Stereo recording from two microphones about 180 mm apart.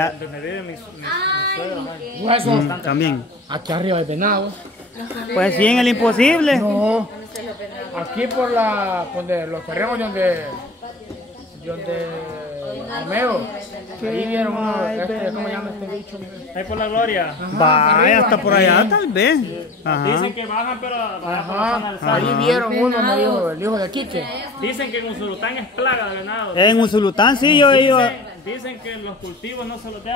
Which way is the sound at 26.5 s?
25° left (ahead or behind).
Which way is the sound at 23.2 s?
15° right (ahead or behind).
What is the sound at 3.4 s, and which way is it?
A man's voice, 25° right (ahead or behind).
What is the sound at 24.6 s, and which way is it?
Speech, 90° left.